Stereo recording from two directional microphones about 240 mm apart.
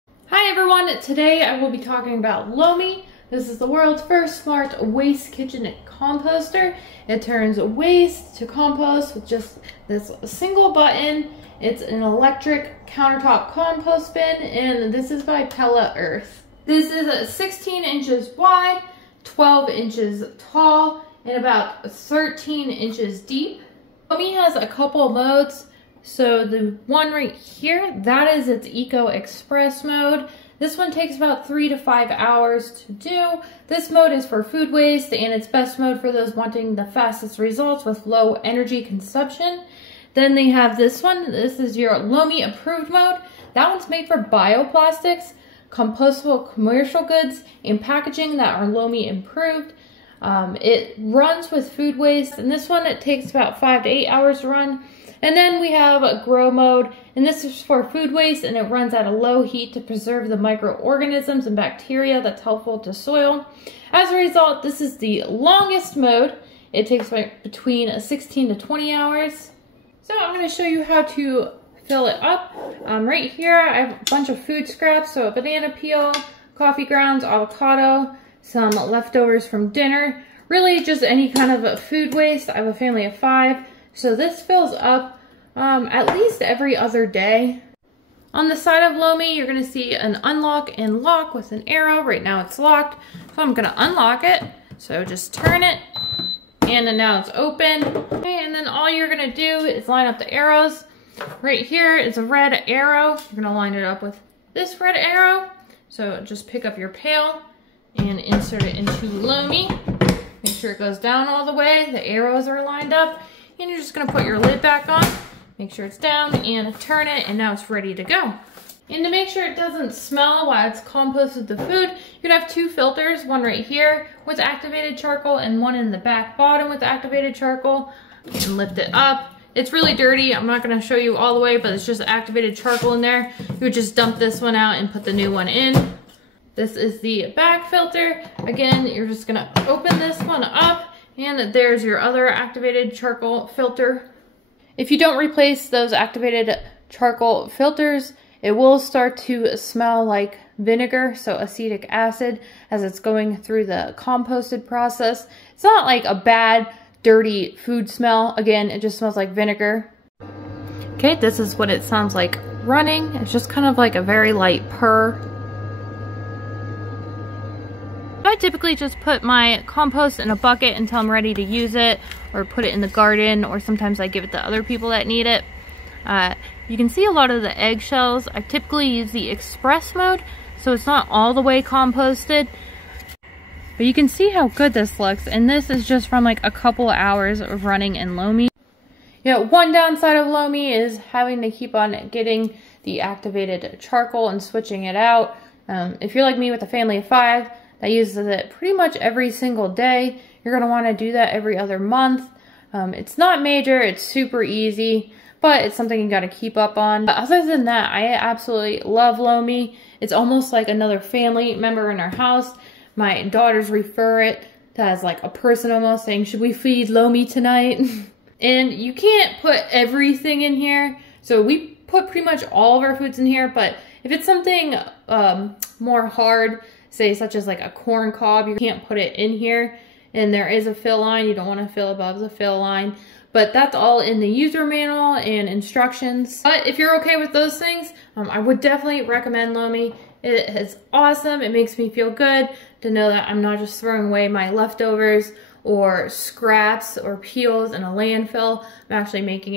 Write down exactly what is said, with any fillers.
Hi everyone, today I will be talking about Lomi. This is the world's first smart waste kitchen composter. It turns waste to compost with just this single button. It's an electric countertop compost bin, and this is by Pella Earth. This is sixteen inches wide, twelve inches tall, and about thirteen inches deep. Lomi has a couple modes. So the one right here, that is its Eco Express mode. This one takes about three to five hours to do. This mode is for food waste, and it's best mode for those wanting the fastest results with low energy consumption. Then they have this one. This is your Lomi approved mode. That one's made for bioplastics, compostable commercial goods, and packaging that are Lomi improved. Um, it runs with food waste, and this one, it takes about five to eight hours to run. And then we have a grow mode, and this is for food waste, and it runs at a low heat to preserve the microorganisms and bacteria that's helpful to soil. As a result, this is the longest mode. It takes between sixteen to twenty hours. So I'm going to show you how to fill it up. Um, right here, I have a bunch of food scraps, so a banana peel, coffee grounds, avocado, some leftovers from dinner. Really just any kind of food waste. I have a family of five. So this fills up um, at least every other day. On the side of Lomi, you're going to see an unlock and lock with an arrow. Right now it's locked, so I'm going to unlock it. So just turn it, and then now it's open. Okay, and then all you're going to do is line up the arrows. Right here is a red arrow. You're going to line it up with this red arrow. So just pick up your pail and insert it into Lomi. Make sure it goes down all the way. The arrows are lined up. And you're just going to put your lid back on, make sure it's down, and turn it, and now it's ready to go. And to make sure it doesn't smell while it's composted the food, you're going to have two filters, one right here with activated charcoal and one in the back bottom with activated charcoal. You can lift it up. It's really dirty. I'm not going to show you all the way, but it's just activated charcoal in there. You would just dump this one out and put the new one in. This is the back filter. Again, you're just going to open this one up. And there's your other activated charcoal filter. If you don't replace those activated charcoal filters, it will start to smell like vinegar, so acetic acid, as it's going through the composted process. It's not like a bad, dirty food smell. Again, it just smells like vinegar. Okay, this is what it sounds like running. It's just kind of like a very light purr. I typically just put my compost in a bucket until I'm ready to use it, or put it in the garden, or sometimes I give it to other people that need it. Uh, you can see a lot of the eggshells. I typically use the express mode, so it's not all the way composted. But you can see how good this looks, and this is just from like a couple of hours of running in Lomi. You know, one downside of Lomi is having to keep on getting the activated charcoal and switching it out. Um, if you're like me with a family of five, that uses it pretty much every single day, you're going to want to do that every other month. Um, it's not major, it's super easy, but it's something you got to keep up on. But other than that, I absolutely love Lomi. It's almost like another family member in our house. My daughters refer it to as like a person almost, saying, should we feed Lomi tonight? And you can't put everything in here. So we put pretty much all of our foods in here, but if it's something um, more hard, say such as like a corn cob, you can't put it in here, and there is a fill line. You don't want to fill above the fill line, but that's all in the user manual and instructions. But if you're okay with those things, um, I would definitely recommend Lomi. It is awesome. It makes me feel good to know that I'm not just throwing away my leftovers or scraps or peels in a landfill. I'm actually making it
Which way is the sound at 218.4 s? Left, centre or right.
Left.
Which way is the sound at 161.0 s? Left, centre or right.
Centre.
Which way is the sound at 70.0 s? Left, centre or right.
Right.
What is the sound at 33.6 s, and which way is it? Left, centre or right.
A woman's voice, left.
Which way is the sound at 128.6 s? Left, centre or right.
Left.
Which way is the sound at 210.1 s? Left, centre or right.
Left.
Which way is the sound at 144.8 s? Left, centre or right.
Centre.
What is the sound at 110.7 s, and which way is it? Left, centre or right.
A woman's voice, left.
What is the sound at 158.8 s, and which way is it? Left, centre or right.
Speech, centre.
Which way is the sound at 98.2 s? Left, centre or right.
Left.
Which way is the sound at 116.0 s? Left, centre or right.
Left.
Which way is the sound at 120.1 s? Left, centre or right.
Left.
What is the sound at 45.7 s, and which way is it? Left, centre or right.
A woman's voice, left.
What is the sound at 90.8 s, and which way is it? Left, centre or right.
A woman's voice, left.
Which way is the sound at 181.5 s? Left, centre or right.
Centre.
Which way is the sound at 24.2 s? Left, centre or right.
Left.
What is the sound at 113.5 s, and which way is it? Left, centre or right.
Speech, left.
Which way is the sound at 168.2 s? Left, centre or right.
Centre.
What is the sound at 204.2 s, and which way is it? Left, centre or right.
A woman's voice, centre.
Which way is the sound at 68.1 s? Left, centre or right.
Left.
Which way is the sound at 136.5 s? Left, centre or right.
Left.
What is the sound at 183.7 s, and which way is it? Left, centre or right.
A woman's voice, centre.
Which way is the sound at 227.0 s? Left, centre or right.
Left.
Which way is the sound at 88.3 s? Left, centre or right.
Left.